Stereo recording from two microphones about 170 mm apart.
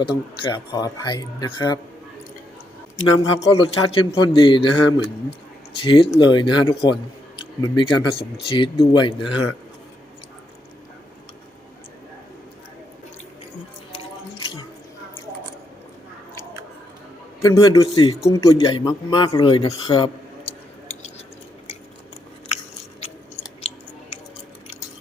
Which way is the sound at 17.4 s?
20° left (ahead or behind).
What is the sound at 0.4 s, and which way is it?
A man's voice, 25° left (ahead or behind).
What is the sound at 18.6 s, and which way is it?
Speech, 30° left (ahead or behind).